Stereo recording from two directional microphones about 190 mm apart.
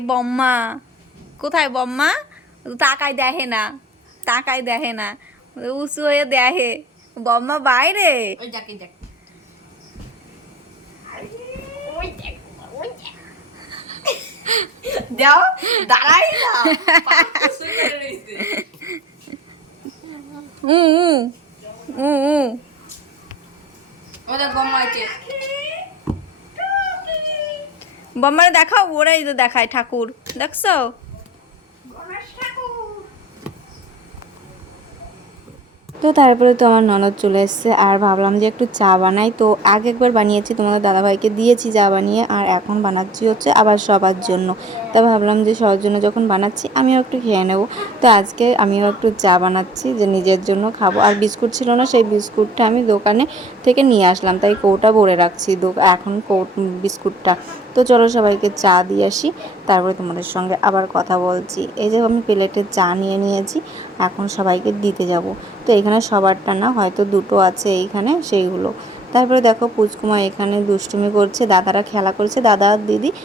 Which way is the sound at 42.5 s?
25° right (ahead or behind).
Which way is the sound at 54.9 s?
30° right (ahead or behind).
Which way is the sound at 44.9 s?
30° right (ahead or behind).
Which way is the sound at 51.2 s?
35° right (ahead or behind).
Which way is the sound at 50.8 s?
25° right (ahead or behind).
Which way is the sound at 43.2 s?
40° right (ahead or behind).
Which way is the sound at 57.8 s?
20° right (ahead or behind).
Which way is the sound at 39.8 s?
40° right (ahead or behind).